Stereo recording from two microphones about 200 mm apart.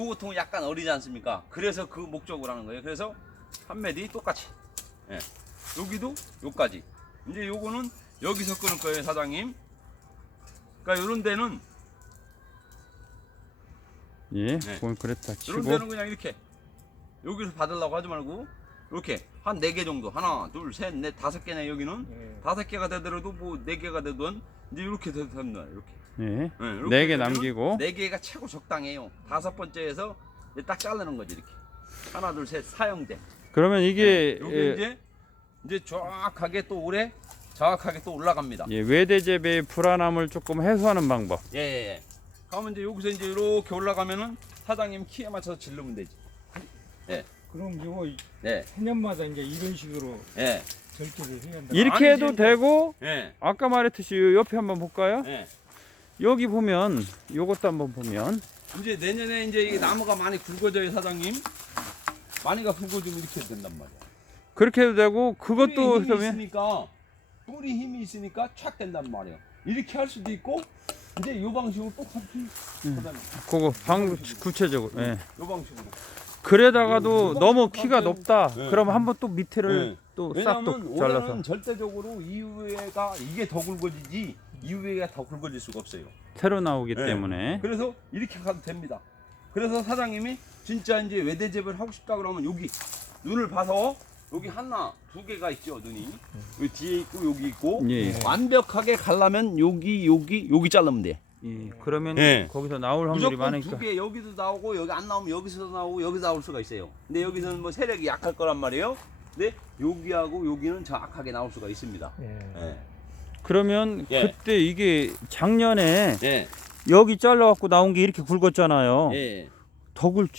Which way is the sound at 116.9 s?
20° left (ahead or behind).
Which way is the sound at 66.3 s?
30° left (ahead or behind).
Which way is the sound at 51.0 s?
25° right (ahead or behind).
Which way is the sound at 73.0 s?
Centre (ahead or behind).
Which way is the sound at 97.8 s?
Centre (ahead or behind).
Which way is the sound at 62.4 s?
25° left (ahead or behind).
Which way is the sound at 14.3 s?
Centre (ahead or behind).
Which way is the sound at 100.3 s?
40° left (ahead or behind).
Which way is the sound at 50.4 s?
10° right (ahead or behind).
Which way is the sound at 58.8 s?
40° left (ahead or behind).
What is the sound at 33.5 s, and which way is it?
Speech, 5° left (ahead or behind).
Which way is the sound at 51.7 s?
5° right (ahead or behind).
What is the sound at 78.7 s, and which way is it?
Speech, 5° left (ahead or behind).